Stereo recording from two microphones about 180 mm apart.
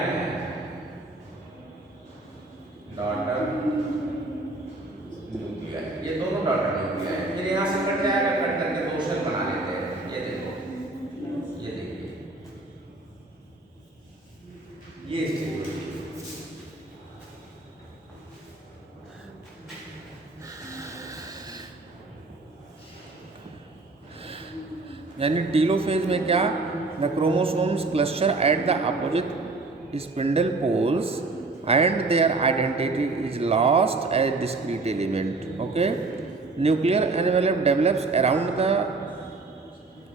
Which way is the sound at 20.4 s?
20° right (ahead or behind).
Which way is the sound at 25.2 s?
30° right (ahead or behind).